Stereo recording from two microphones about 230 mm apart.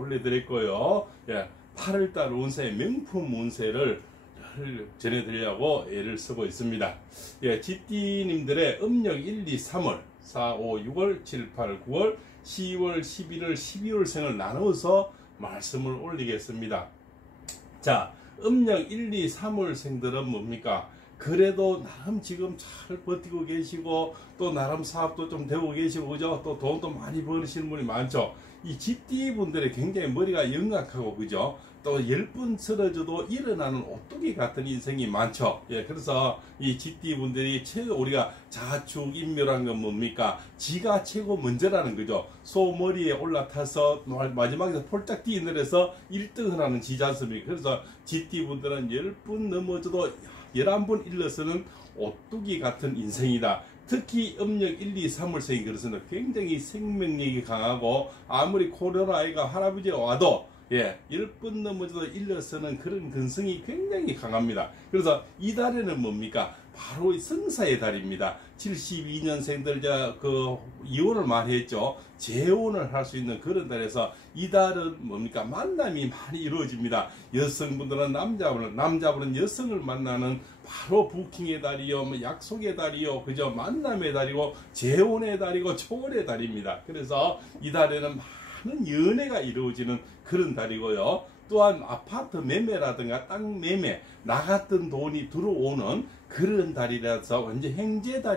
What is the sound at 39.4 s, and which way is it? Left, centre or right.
Speech, centre.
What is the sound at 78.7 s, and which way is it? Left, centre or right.
A man's voice, centre.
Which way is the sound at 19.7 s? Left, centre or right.
Centre.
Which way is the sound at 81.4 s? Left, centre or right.
Centre.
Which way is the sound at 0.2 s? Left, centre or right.
Centre.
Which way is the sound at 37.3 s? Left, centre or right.
Centre.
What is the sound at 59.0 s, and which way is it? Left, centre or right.
Speech, centre.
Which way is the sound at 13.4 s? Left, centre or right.
Centre.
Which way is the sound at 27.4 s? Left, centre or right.
Centre.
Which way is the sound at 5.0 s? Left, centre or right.
Centre.